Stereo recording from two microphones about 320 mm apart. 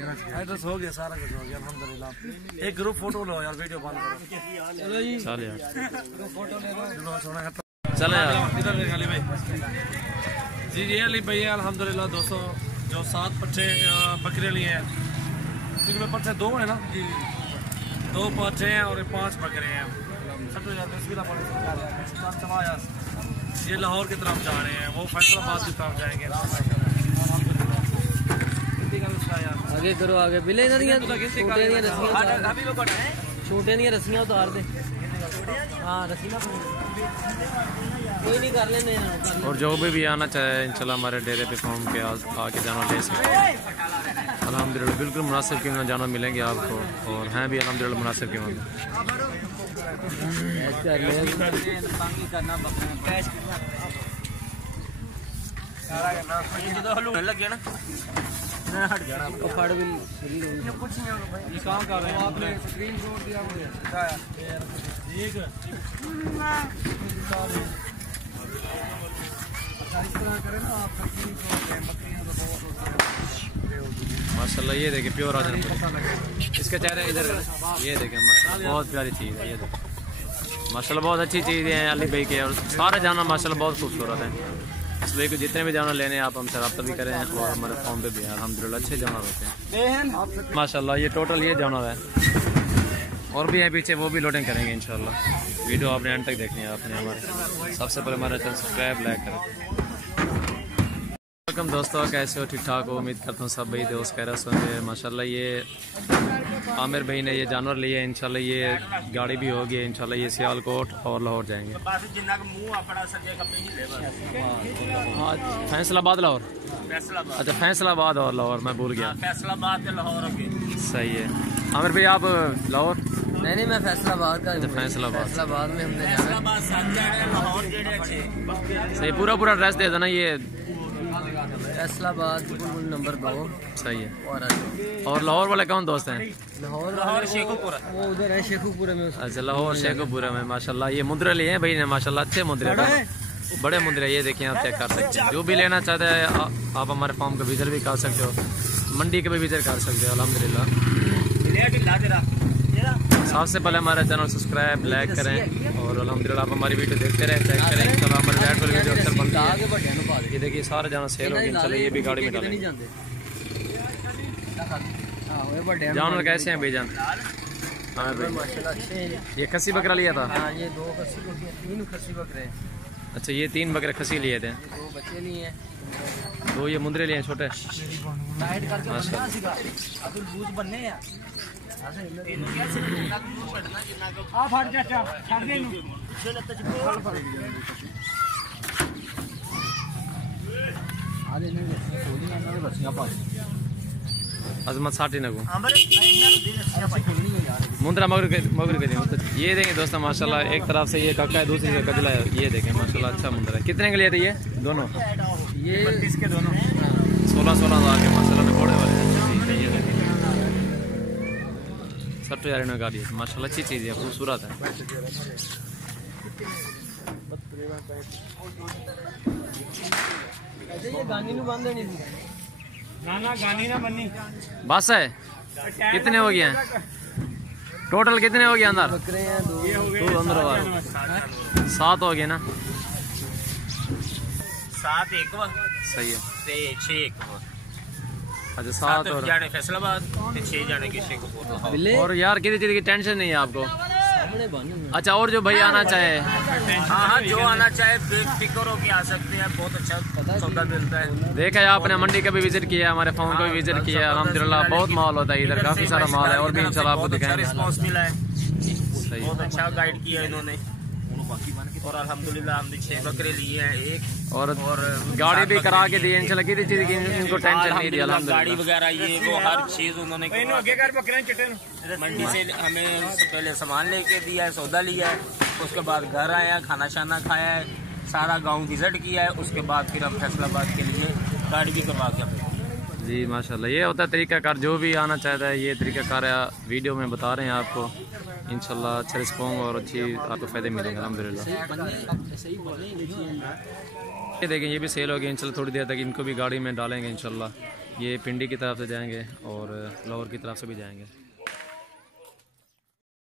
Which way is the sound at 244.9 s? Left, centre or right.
Centre.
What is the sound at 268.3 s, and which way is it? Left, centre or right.
Speech, centre.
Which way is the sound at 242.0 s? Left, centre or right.
Centre.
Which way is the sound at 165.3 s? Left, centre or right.
Left.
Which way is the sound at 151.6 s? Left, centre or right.
Right.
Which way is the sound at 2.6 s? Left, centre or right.
Centre.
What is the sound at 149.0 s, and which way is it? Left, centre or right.
Speech, centre.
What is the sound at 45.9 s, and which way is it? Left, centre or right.
Speech, centre.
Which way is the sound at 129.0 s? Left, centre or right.
Centre.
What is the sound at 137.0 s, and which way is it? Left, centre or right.
Speech, centre.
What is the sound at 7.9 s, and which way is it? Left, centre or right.
Speech, centre.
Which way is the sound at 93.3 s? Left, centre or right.
Centre.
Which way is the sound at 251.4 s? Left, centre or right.
Centre.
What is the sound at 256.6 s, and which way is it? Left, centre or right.
Speech, centre.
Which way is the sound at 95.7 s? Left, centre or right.
Centre.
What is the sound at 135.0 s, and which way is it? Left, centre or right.
Speech, centre.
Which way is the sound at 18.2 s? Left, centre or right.
Centre.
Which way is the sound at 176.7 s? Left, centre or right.
Centre.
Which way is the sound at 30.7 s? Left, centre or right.
Right.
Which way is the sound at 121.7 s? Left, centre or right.
Centre.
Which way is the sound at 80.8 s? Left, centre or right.
Centre.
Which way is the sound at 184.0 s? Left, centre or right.
Centre.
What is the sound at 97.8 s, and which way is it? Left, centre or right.
A man's voice, centre.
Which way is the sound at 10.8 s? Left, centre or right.
Centre.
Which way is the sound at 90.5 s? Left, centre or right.
Centre.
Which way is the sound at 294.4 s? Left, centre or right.
Centre.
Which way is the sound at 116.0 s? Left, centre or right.
Right.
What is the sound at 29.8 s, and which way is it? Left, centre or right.
Speech, right.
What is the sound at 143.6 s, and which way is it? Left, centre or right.
Speech, centre.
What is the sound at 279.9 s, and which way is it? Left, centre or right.
Speech, centre.